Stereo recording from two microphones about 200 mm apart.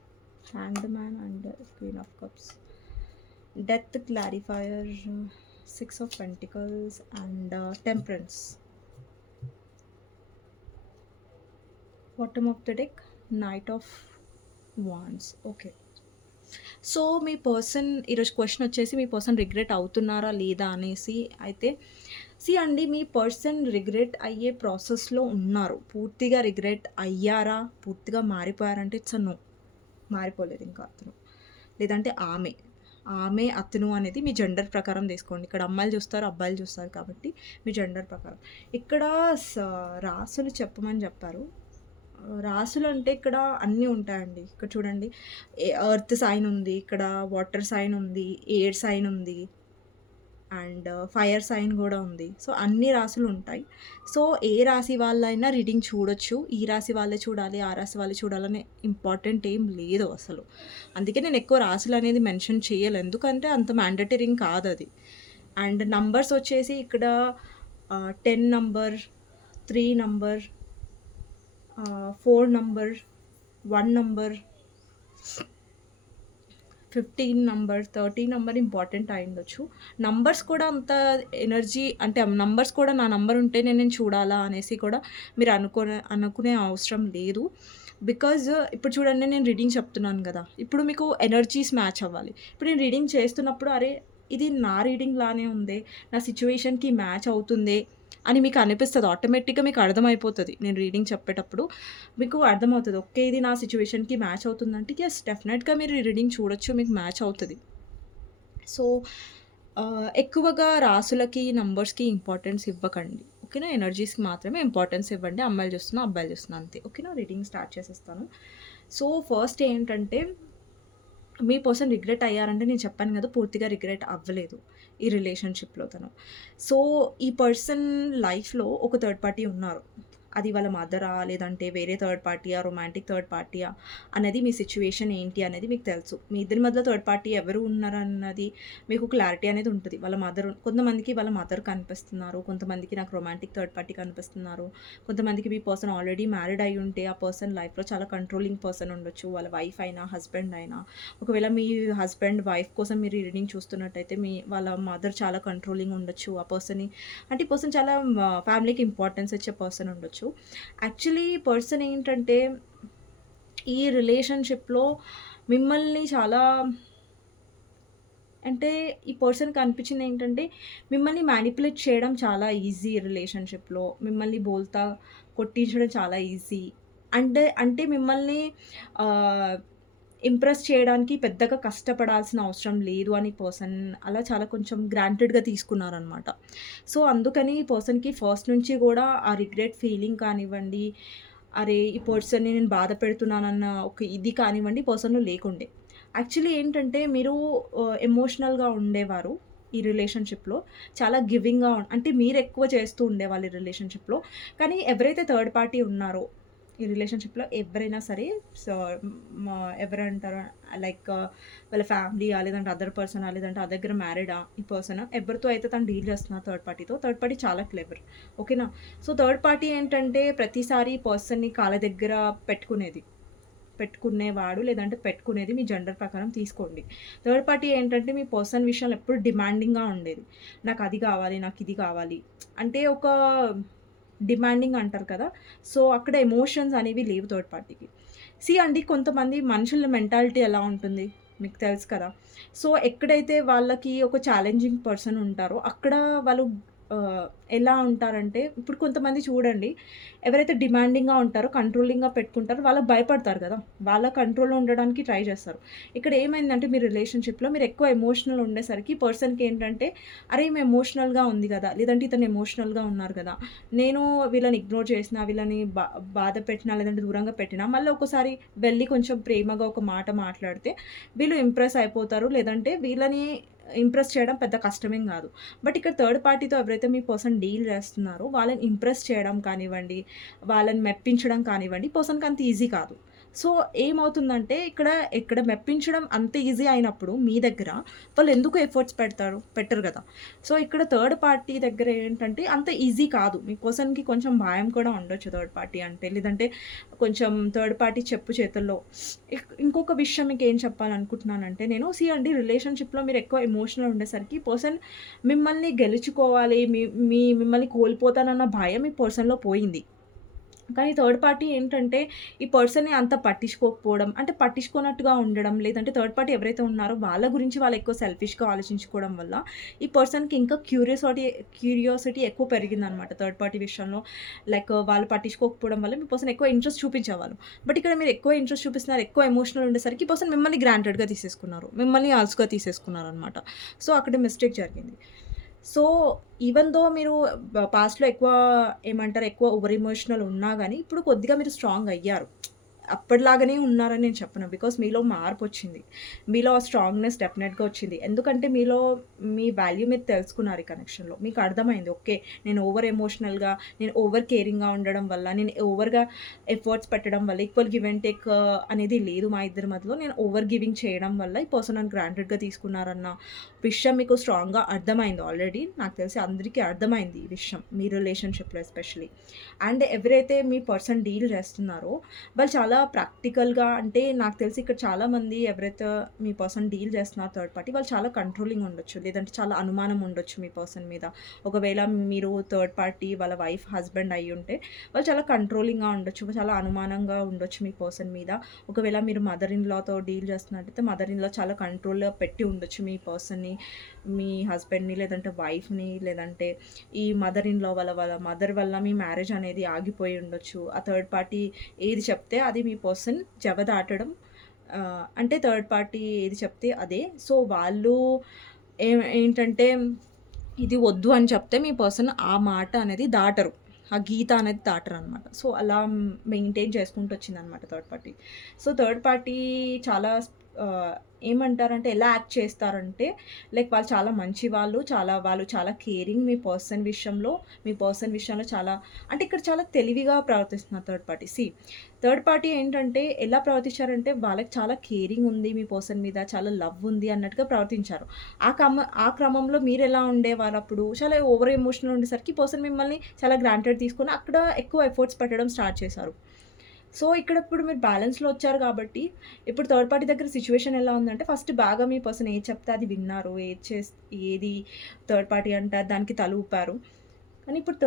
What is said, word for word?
Hanged Man and Queen of Cups. Death clarifier, Six of Pentacles and uh, Temperance. Bottom of the deck, Knight of Wands. Okay. So me person ఈరోజు question వచ్చేసి మీ person regret అవుతున్నారా లేదా అనేసి అయితే C అండి, మీ person regret అయ్యే ప్రాసెస్లో ఉన్నారు. పూర్తిగా రిగ్రెట్ అయ్యారా, పూర్తిగా మారిపోయారంటే ఇట్స్ నో, మారిపోలేదు ఇంకా అతను, లేదంటే ఆమె ఆమె అతను అనేది మీ జెండర్ ప్రకారం తీసుకోండి. ఇక్కడ అమ్మాయిలు చూస్తారు, అబ్బాయిలు చూస్తారు కాబట్టి మీ జెండర్ ప్రకారం. ఇక్కడ రాసులు చెప్పమని చెప్పారు. రాసులు అంటే ఇక్కడ అన్నీ ఉంటాయండి. ఇక్కడ చూడండి, ఎర్త్ సైన్ ఉంది, ఇక్కడ వాటర్ సైన్ ఉంది, ఎయిర్ సైన్ ఉంది అండ్ ఫైర్ సైన్ కూడా ఉంది. సో అన్ని రాసులు ఉంటాయి. సో ఏ రాశి వాళ్ళైనా రీడింగ్ చూడొచ్చు. ఈ రాశి వాళ్ళే చూడాలి, ఆ రాశి వాళ్ళే చూడాలని ఇంపార్టెంట్ ఏం లేదు అసలు. అందుకే నేను ఎక్కువ రాశులు అనేది మెన్షన్ చేయాలి, ఎందుకంటే అంత మ్యాండటరీ కాదు అది. అండ్ నంబర్స్ వచ్చేసి ఇక్కడ ten number, three number, four number, one number, fifteen number, thirty number important అయిండొచ్చు. Numbers కూడా అంత ఎనర్జీ అంటే నంబర్స్ కూడా నా నంబర్ ఉంటేనే నేను చూడాలా అనేసి కూడా మీరు అనుకునే అనుకునే అవసరం లేదు. బికాజ్ ఇప్పుడు చూడండి, నేను రీడింగ్ చెప్తున్నాను కదా, ఇప్పుడు మీకు ఎనర్జీస్ మ్యాచ్ అవ్వాలి. ఇప్పుడు నేను రీడింగ్ చేస్తున్నప్పుడు అరే ఇది నా రీడింగ్ లానే ఉంది, నా సిచ్యువేషన్కి మ్యాచ్ అవుతుంది అని మీకు అనిపిస్తుంది. ఆటోమేటిక్గా మీకు అర్థమైపోతుంది. నేను రీడింగ్ చెప్పేటప్పుడు మీకు అర్థమవుతుంది, ఓకే ఇది నా సిచ్యువేషన్కి మ్యాచ్ అవుతుందంటే ఎస్ డెఫినెట్గా మీరు రీడింగ్ చూడొచ్చు, మీకు మ్యాచ్ అవుతుంది. సో ఎక్కువగా రాసులకి నంబర్స్కి ఇంపార్టెన్స్ ఇవ్వకండి, ఓకేనా. ఎనర్జీస్కి మాత్రమే ఇంపార్టెన్స్ ఇవ్వండి. అమ్మాయిలు చూస్తున్నా, అబ్బాయిలు చూస్తున్నా అంతే, ఓకేనా. రీడింగ్ స్టార్ట్ చేసేస్తాను. సో ఫస్ట్ ఏంటంటే, మీ పర్సన్ రిగ్రెట్ అయ్యారంటే నేను చెప్పాను కదా, పూర్తిగా రిగ్రెట్ అవ్వలేదు ఈ రిలేషన్షిప్లో తను. సో ఈ పర్సన్ లైఫ్లో ఒక థర్డ్ పార్టీ ఉన్నారు. అది వాళ్ళ మదరా, లేదంటే వేరే థర్డ్ పార్టీయా, రొమాంటిక్ థర్డ్ పార్టీయా అనేది మీ సిచ్యువేషన్ ఏంటి అనేది మీకు తెలుసు. మీ ఇద్దరి మధ్య థర్డ్ పార్టీ ఎవరు ఉన్నారన్నది మీకు క్లారిటీ అనేది ఉంటుంది. వాళ్ళ మదర్, కొంతమందికి వాళ్ళ మదర్ కనిపిస్తున్నారు, కొంతమందికి నాకు రొమాంటిక్ థర్డ్ పార్టీ కనిపిస్తున్నారు, కొంతమందికి మీ పర్సన్ ఆల్రెడీ మ్యారీడ్ అయి ఉంటే ఆ పర్సన్ లైఫ్లో చాలా కంట్రోలింగ్ పర్సన్ ఉండొచ్చు. వాళ్ళ వైఫ్ అయినా, హస్బెండ్ అయినా. ఒకవేళ మీ హస్బెండ్ వైఫ్ కోసం మీరు రీడింగ్ చూస్తున్నట్టయితే మీ వాళ్ళ మదర్ చాలా కంట్రోలింగ్ ఉండొచ్చు ఆ పర్సన్ని. అంటే ఈ పర్సన్ చాలా ఫ్యామిలీకి ఇంపార్టెన్స్ ఇచ్చే పర్సన్ ఉండొచ్చు. యాక్చువల్లీ పర్సన్ ఏంటంటే ఈ రిలేషన్షిప్లో మిమ్మల్ని చాలా, అంటే ఈ పర్సన్కి అనిపించింది ఏంటంటే మిమ్మల్ని మ్యానిపులేట్ చేయడం చాలా ఈజీ రిలేషన్షిప్లో, మిమ్మల్ని బోల్తా కొట్టించడం చాలా ఈజీ. అంటే అంటే మిమ్మల్ని ఇంప్రెస్ చేయడానికి పెద్దగా కష్టపడాల్సిన అవసరం లేదు అని పర్సన్ అలా చాలా కొంచెం గ్రాంటెడ్గా తీసుకున్నారనమాట. సో అందుకని ఈ పర్సన్కి ఫస్ట్ నుంచి కూడా ఆ రిగ్రెట్ ఫీలింగ్ కానివ్వండి, అరే ఈ పర్సన్ని నేను బాధ పెడుతున్నానన్న ఒక ఇది కానివ్వండి పర్సన్లో లేకుండే. యాక్చువల్లీ ఏంటంటే మీరు ఎమోషనల్గా ఉండేవారు ఈ రిలేషన్షిప్లో, చాలా గివింగ్గా, అంటే మీరు ఎక్కువ చేస్తూ ఉండేవాళ్ళు ఈ రిలేషన్షిప్లో. కానీ ఎవరైతే థర్డ్ పార్టీ ఉన్నారో ఈ రిలేషన్షిప్లో ఎవరైనా సరే, సో ఎవరంటారు లైక్ వాళ్ళ ఫ్యామిలీయా, లేదంటే అదర్ పర్సనా, లేదంటే ఆ దగ్గర మ్యారీడా, ఈ పర్సన్ ఎవరితో అయితే తను డీల్ చేస్తున్నారు థర్డ్ పార్టీతో, థర్డ్ పార్టీ చాలా క్లెవర్, ఓకేనా. సో థర్డ్ పార్టీ ఏంటంటే ప్రతిసారి పర్సన్ని కాళ్ళ దగ్గర పెట్టుకునేది పెట్టుకునేవాడు లేదంటే పెట్టుకునేది మీ జెండర్ ప్రకారం తీసుకోండి. థర్డ్ పార్టీ ఏంటంటే మీ పర్సన్ విషయంలో ఎప్పుడు డిమాండింగ్గా ఉండేది. నాకు అది కావాలి, నాకు ఇది కావాలి, అంటే ఒక డిమాండింగ్ అంటారు కదా. సో అక్కడ ఎమోషన్స్ అనేవి లేవు థర్డ్ పార్టీకి. సీ అండి, కొంతమంది మనుషుల మెంటాలిటీ ఎలా ఉంటుంది మీకు తెలుసు కదా! సో, ఎక్కడైతే వాళ్ళకి ఒక ఛాలెంజింగ్ పర్సన్ ఉంటారో, అక్కడ వాళ్ళు ఆహ్, ఎలా ఉంటారంటే, ఇప్పుడు కొంతమంది చూడండి, ఎవరైతే డిమాండింగ్‌గా ఉంటారో, కంట్రోలింగ్‌గా పెట్టుకుంటారో వాళ్ళకి భయపడతారు కదా! వాళ్ళ కంట్రోల్‌లో ఉండడానికి ట్రై చేస్తారు. ఇక్కడ ఏమైందంటే, మీ రిలేషన్‌షిప్‌లో మీరు ఎక్కువ ఎమోషనల్ ఉండేసరికి పర్సన్‌కి ఏంటంటే, అరే! ఈమె ఎమోషనల్‌గా ఉంది కదా! లేదంటే ఇతను ఎమోషనల్‌గా ఉన్నారు కదా! నేను వీళ్ళని ఇగ్నోర్ చేసినా, వీళ్ళని బా బాధ పెట్టినా, లేదంటే దూరంగా పెట్టినా, మళ్ళీ ఒక్కసారి వెళ్ళి కొంచెం ప్రేమగా ఒక మాట మాట్లాడితే వీళ్ళు ఇంప్రెస్ అయిపోతారు. లేదంటే వీళ్ళని ఇంప్రెస్ చేయడం పెద్ద కష్టమేం కాదు. బట్ ఇక్కడ థర్డ్ పార్టీతో ఎవరైతే మీ పర్సన్ డీల్ చేస్తున్నారో వాళ్ళని ఇంప్రెస్ చేయడం కానివ్వండి, వాళ్ళని మెప్పించడం కానివ్వండి, పర్సన్‌కి అంత ఈజీ కాదు. సో, ఏమవుతుందంటే, ఇక్కడ ఇక్కడ మెప్పించడం అంత ఈజీ అయినప్పుడు మీ దగ్గర వాళ్ళు ఎందుకు ఎఫర్ట్స్ పెడతారు? పెట్టరు కదా! సో, ఇక్కడ థర్డ్ పార్టీ దగ్గర ఏంటంటే అంత ఈజీ కాదు. మీ పర్సన్‌కి కొంచెం భయం కూడా ఉండొచ్చు థర్డ్ పార్టీ అంటే. లేదంటే కొంచెం థర్డ్ పార్టీ చెప్పు చేతుల్లో. ఇక్ ఇంకొక విషయం మీకేం చెప్పాలనుకుంటున్నానంటే నేను, సీ అండి, రిలేషన్‌షిప్‌లో మీరు ఎక్కువ ఎమోషనల్ ఉండేసరికి పర్సన్ మిమ్మల్ని గెలుచుకోవాలి, మీ మీ మిమ్మల్ని కోల్పోతానన్న భయం ఈ పర్సన్‌లో పోయింది. కానీ థర్డ్ పార్టీ ఏంటంటే, ఈ పర్సన్‌ని అంత పట్టించుకోకపోవడం, అంటే పట్టించుకోనట్టుగా ఉండడం, లేదంటే థర్డ్ పార్టీ ఎవరైతే ఉన్నారో వాళ్ళ గురించి వాళ్ళు ఎక్కువ సెల్ఫిష్‌గా ఆలోచించుకోవడం వల్ల ఈ పర్సన్‌కి ఇంకా క్యూరియాసిటీ క్యూరియాసిటీ ఎక్కువ పెరిగిందనమాట థర్డ్ పార్టీ విషయంలో. లైక్ వాళ్ళు పట్టించుకోకపోవడం వల్ల మీ పర్సన్ ఎక్కువ ఇంట్రెస్ట్ చూపించేవాళ్ళు. బట్ ఇక్కడ మీరు ఎక్కువ ఇంట్రెస్ట్ చూపిస్తున్నారు, ఎక్కువ ఎమోషనల్ ఉండేసరికి ఈ పర్సన్ మిమ్మల్ని గ్రాంటెడ్‌గా తీసేసుకున్నారు, మిమ్మల్ని ఆల్స్‌గా తీసేసుకున్నారనమాట. సో, అక్కడ మిస్టేక్ జరిగింది. సో, ఈవెన్ దో మీరు బ పాస్ట్‌లో ఎక్కువ ఏమంటారు, ఎక్కువ ఓవర్ ఎమోషనల్ ఉన్నా గానీ, ఇప్పుడు కొద్దిగా మీరు స్ట్రాంగ్ అయ్యారు. అప్పటిలాగానే ఉన్నారని నేను చెప్పను. బికాస్ మీలో మార్పొచ్చింది. మీలో ఆ స్ట్రాంగ్‌నెస్ డెఫినెట్‌గా వచ్చింది. ఎందుకంటే మీలో మీ వాల్యూ మీరు తెలుసుకున్నారు ఈ కనెక్షన్‌లో. మీకు అర్థమైంది, ఓకే, నేను ఓవర్ ఎమోషనల్‌గా, నేను ఓవర్ కేరింగ్‌గా ఉండడం వల్ల, నేను ఓవర్‌గా ఎఫర్ట్స్ పెట్టడం వల్ల, ఈక్వల్ గివ్ అండ్ టేక్ అనేది లేదు మా ఇద్దరి మధ్యలో. నేను ఓవర్ గివింగ్ చేయడం వల్ల ఈ పర్సన్ నన్ను గ్రాంటెడ్‌గా తీసుకున్నారన్న విషయం మీకు స్ట్రాంగ్‌గా అర్థమైంది ఆల్రెడీ. నాకు తెలిసి అందరికీ అర్థమైంది ఈ విషయం, మీ రిలేషన్‌షిప్‌లో ఎస్పెషల్లీ. అండ్ ఎవరైతే మీ పర్సన్ డీల్ చేస్తున్నారో వాళ్ళు చాలా ప్రాక్టికల్‌గా, అంటే నాకు తెలిసి ఇక్కడ చాలామంది ఎవరైతే మీ పర్సన్ డీల్ చేస్తున్నారో థర్డ్ పార్టీ, వాళ్ళు చాలా కంట్రోలింగ్ ఉండొచ్చు, లేదంటే చాలా అనుమానం ఉండొచ్చు మీ పర్సన్ మీద. ఒకవేళ మీరు థర్డ్ పార్టీ వాళ్ళ వైఫ్, హస్బెండ్ అయ్యి ఉంటే వాళ్ళు చాలా కంట్రోలింగ్‌గా ఉండొచ్చు, చాలా అనుమానంగా ఉండొచ్చు మీ పర్సన్ మీద. ఒకవేళ మీరు mother in లాతో deal చేస్తున్నట్టయితే mother in law చాలా కంట్రోల్‌గా పెట్టి ఉండొచ్చు మీ పర్సన్ని, మీ హస్బెండ్ని, లేదంటే వైఫ్ని. లేదంటే ఈ మదర్ ఇన్ లా వల్ల, వాళ్ళ మదర్ వల్ల మీ మ్యారేజ్ అనేది ఆగిపోయి ఉండొచ్చు. ఆ థర్డ్ పార్టీ ఏది చెప్తే అది మీ పర్సన్ జవదాటడం, అంటే థర్డ్ పార్టీ ఏది చెప్తే అదే. సో, వాళ్ళు ఏ ఏంటంటే ఇది వద్దు అని చెప్తే మీ పర్సన్ ఆ మాట అనేది దాటరు, ఆ గీత అనేది దాటరు అనమాట. సో, అలా మెయింటైన్ చేసుకుంటూ వచ్చిందనమాట third party. So, third party చాలా ఏమంటారంటే ఎలా యాక్ట్ చేస్తారంటే, లైక్ వాళ్ళు చాలా మంచి వాళ్ళు, చాలా వాళ్ళు చాలా కేరింగ్ మీ పర్సన్ విషయంలో, మీ పర్సన్ విషయంలో చాలా, అంటే ఇక్కడ చాలా తెలివిగా ప్రవర్తిస్తున్నారు third party. C third party ఏంటంటే ఎలా ప్రవర్తించారంటే, వాళ్ళకి చాలా కేరింగ్ ఉంది మీ పర్సన్ మీద, చాలా లవ్ ఉంది అన్నట్టుగా ప్రవర్తించారు. ఆ క్రమ ఆ క్రమంలో మీరు ఎలా ఉండేవారు? అప్పుడు చాలా ఓవర్ ఎమోషనల్ ఉండేసరికి పర్సన్ మిమ్మల్ని చాలా గ్రాంటెడ్ తీసుకొని అక్కడ ఎక్కువ ఎఫర్ట్స్ పెట్టడం స్టార్ట్ చేశారు. సో, ఇక్కడ ఇప్పుడు మీరు బ్యాలెన్స్‌లో వచ్చారు కాబట్టి, ఇప్పుడు థర్డ్ పార్టీ దగ్గర సిచ్యువేషన్ ఎలా ఉందంటే, ఫస్ట్ బాగా మీ పర్సన్ ఏది చెప్తే అది విన్నారు, ఏది చేస్ ఏది థర్డ్ పార్టీ అంటే దానికి తల ఊపారు. కానీ ఇప్పుడు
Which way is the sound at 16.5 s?
50° left (ahead or behind).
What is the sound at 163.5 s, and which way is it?
Speech, 60° left (ahead or behind).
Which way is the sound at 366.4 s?
55° left (ahead or behind).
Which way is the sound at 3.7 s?
60° left (ahead or behind).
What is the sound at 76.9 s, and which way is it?
Speech, 50° left (ahead or behind).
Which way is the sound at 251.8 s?
55° left (ahead or behind).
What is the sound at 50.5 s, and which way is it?
Speech, 55° left (ahead or behind).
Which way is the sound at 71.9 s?
55° left (ahead or behind).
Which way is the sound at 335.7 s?
60° left (ahead or behind).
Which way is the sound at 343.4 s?
55° left (ahead or behind).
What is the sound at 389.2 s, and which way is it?
Speech, 55° left (ahead or behind).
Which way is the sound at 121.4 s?
55° left (ahead or behind).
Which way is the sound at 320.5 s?
55° left (ahead or behind).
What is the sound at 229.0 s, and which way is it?
A woman's voice, 55° left (ahead or behind).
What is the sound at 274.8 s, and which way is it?
A woman's voice, 55° left (ahead or behind).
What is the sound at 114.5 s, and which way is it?
Speech, 40° left (ahead or behind).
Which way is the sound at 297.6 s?
55° left (ahead or behind).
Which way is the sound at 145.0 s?
55° left (ahead or behind).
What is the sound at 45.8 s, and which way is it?
Speech, 50° left (ahead or behind).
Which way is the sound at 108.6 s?
45° left (ahead or behind).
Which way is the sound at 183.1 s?
55° left (ahead or behind).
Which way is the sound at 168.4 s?
55° left (ahead or behind).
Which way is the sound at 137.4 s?
55° left (ahead or behind).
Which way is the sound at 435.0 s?
55° left (ahead or behind).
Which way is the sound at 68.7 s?
55° left (ahead or behind).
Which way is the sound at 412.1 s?
45° left (ahead or behind).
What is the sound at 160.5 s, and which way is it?
Speech, 60° left (ahead or behind).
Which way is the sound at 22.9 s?
60° left (ahead or behind).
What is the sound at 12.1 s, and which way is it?
Speech, 60° left (ahead or behind).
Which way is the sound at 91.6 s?
45° left (ahead or behind).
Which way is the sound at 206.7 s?
55° left (ahead or behind).